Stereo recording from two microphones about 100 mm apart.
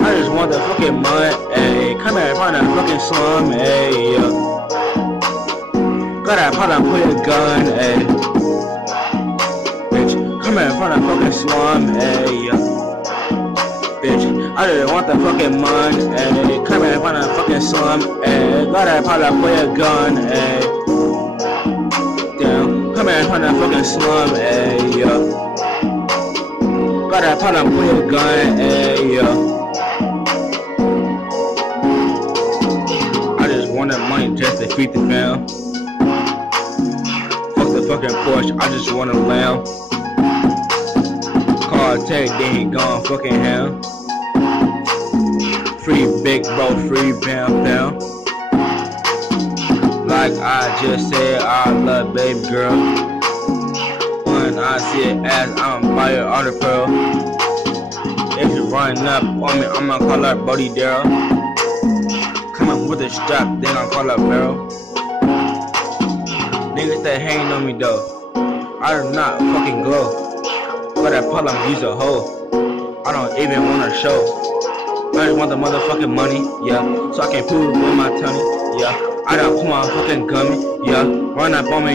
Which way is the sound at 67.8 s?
25° left (ahead or behind).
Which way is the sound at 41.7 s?
5° left (ahead or behind).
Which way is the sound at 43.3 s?
10° left (ahead or behind).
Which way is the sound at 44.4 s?
45° left (ahead or behind).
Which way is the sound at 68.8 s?
Centre (ahead or behind).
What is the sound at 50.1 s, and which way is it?
Music, centre (ahead or behind).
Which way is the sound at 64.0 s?
10° left (ahead or behind).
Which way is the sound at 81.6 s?
25° left (ahead or behind).